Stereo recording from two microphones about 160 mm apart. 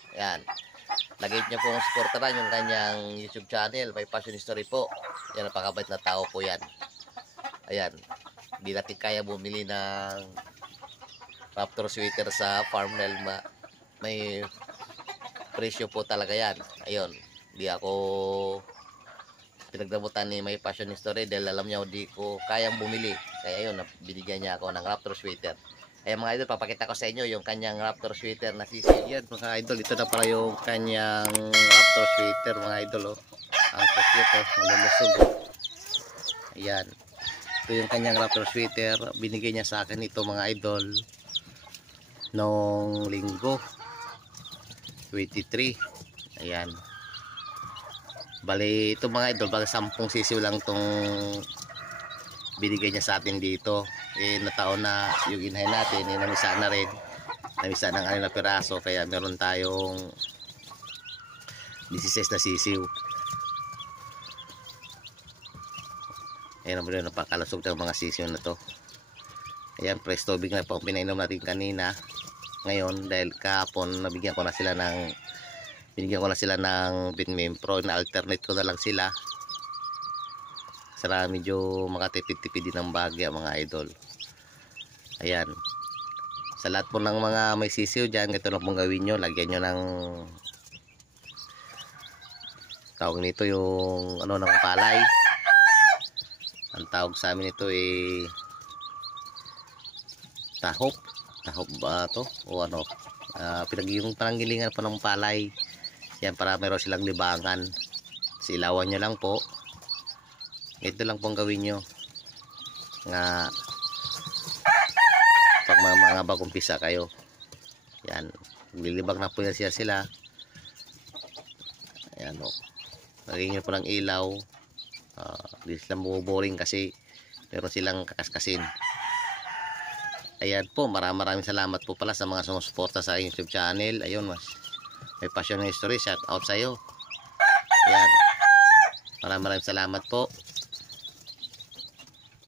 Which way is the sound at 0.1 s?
Centre (ahead or behind).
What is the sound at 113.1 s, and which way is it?
Speech, 15° left (ahead or behind).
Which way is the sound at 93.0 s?
15° left (ahead or behind).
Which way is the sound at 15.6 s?
Centre (ahead or behind).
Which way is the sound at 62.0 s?
20° left (ahead or behind).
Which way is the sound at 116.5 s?
10° left (ahead or behind).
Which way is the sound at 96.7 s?
5° left (ahead or behind).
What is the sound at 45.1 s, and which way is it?
Speech, 10° left (ahead or behind).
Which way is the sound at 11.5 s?
Centre (ahead or behind).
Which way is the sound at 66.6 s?
10° left (ahead or behind).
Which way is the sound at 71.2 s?
10° left (ahead or behind).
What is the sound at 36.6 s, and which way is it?
Speech, 10° left (ahead or behind).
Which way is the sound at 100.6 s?
10° left (ahead or behind).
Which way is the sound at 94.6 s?
15° left (ahead or behind).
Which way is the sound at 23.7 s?
5° right (ahead or behind).